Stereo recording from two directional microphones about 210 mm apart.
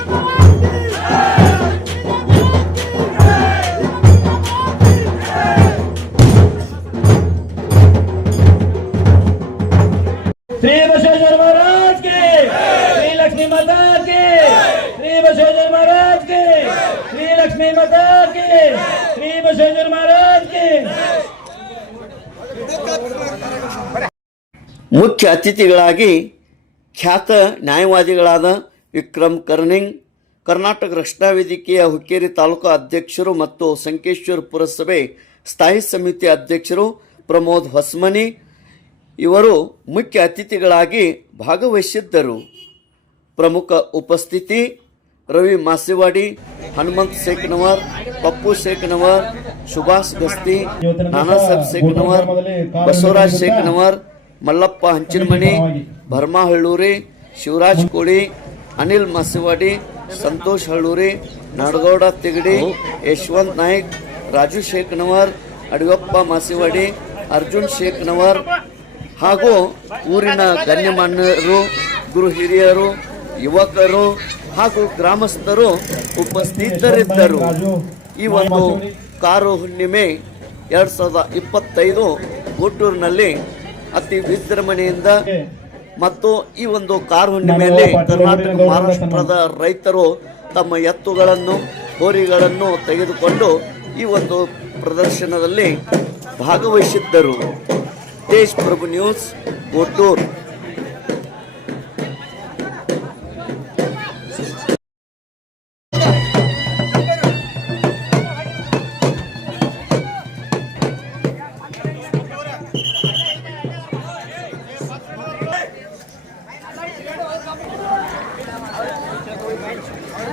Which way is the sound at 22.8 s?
55° left (ahead or behind).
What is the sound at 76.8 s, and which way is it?
A man's voice, 40° left (ahead or behind).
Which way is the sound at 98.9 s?
35° left (ahead or behind).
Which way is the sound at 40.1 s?
40° left (ahead or behind).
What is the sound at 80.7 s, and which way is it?
A man's voice, 35° left (ahead or behind).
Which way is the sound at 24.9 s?
35° left (ahead or behind).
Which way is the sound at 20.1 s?
40° left (ahead or behind).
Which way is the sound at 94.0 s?
35° left (ahead or behind).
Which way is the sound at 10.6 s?
45° left (ahead or behind).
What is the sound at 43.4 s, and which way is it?
A man's voice, 35° left (ahead or behind).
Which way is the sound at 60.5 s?
40° left (ahead or behind).